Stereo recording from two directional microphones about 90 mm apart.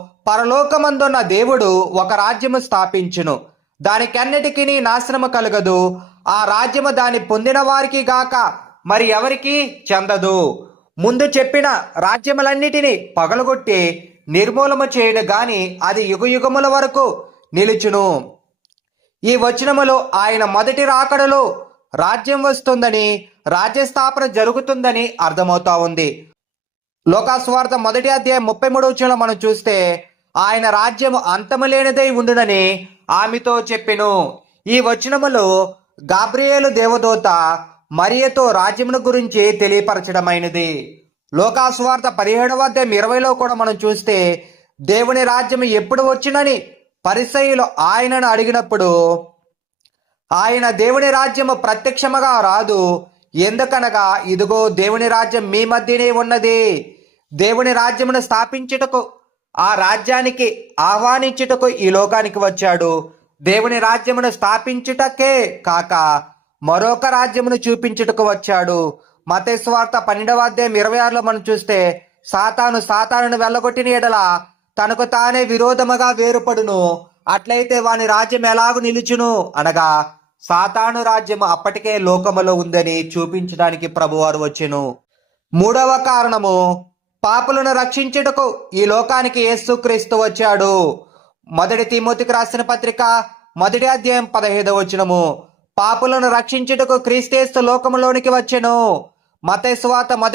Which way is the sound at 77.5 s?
40° right (ahead or behind).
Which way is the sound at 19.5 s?
25° right (ahead or behind).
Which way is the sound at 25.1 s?
40° right (ahead or behind).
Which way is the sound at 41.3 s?
45° right (ahead or behind).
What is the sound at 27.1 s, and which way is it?
Speech, 35° right (ahead or behind).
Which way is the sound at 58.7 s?
15° right (ahead or behind).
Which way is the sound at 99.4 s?
35° right (ahead or behind).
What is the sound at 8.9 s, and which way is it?
Speech, 20° right (ahead or behind).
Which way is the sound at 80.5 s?
15° right (ahead or behind).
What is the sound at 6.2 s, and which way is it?
Speech, 50° right (ahead or behind).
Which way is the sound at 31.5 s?
25° right (ahead or behind).